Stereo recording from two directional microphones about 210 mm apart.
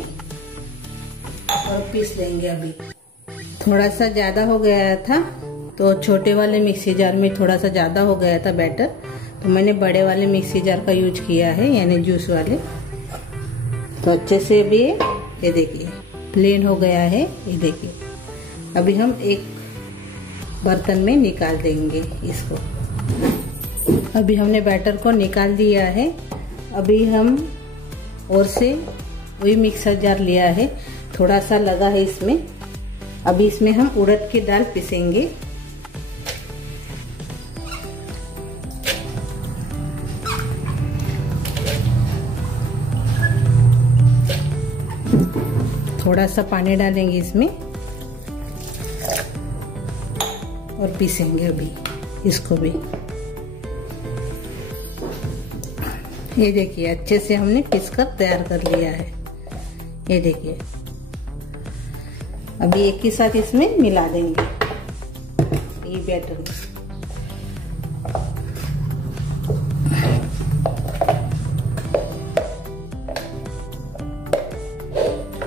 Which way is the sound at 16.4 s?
45° left (ahead or behind).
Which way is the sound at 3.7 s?
50° left (ahead or behind).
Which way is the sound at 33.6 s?
50° left (ahead or behind).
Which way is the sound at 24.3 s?
35° left (ahead or behind).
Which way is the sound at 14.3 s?
30° left (ahead or behind).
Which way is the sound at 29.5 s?
40° left (ahead or behind).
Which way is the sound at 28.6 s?
50° left (ahead or behind).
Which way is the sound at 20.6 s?
45° left (ahead or behind).